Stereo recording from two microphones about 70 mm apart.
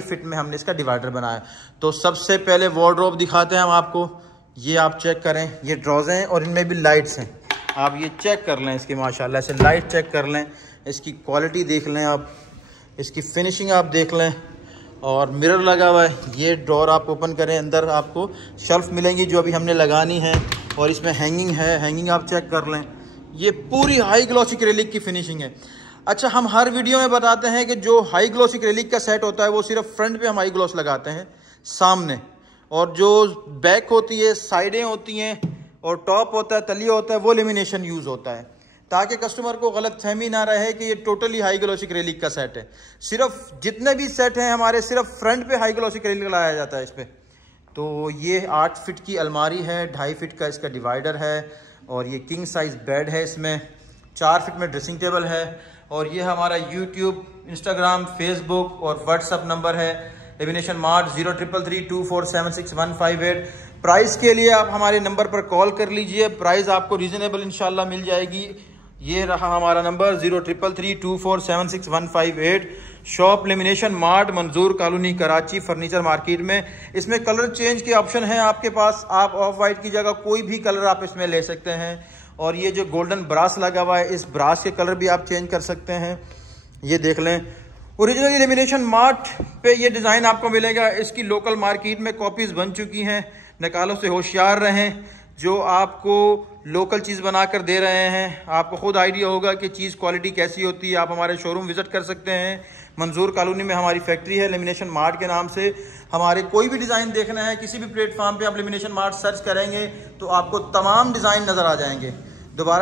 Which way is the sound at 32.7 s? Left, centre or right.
Right.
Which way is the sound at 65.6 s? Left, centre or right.
Right.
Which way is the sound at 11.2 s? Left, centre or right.
Right.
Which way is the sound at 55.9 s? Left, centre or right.
Centre.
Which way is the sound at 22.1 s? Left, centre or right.
Right.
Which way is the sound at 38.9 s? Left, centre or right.
Right.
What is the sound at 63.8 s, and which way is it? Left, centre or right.
A man's voice, right.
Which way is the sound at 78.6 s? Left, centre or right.
Right.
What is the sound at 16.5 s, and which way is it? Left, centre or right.
A man's voice, right.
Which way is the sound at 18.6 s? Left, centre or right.
Right.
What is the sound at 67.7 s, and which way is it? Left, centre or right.
A man's voice, right.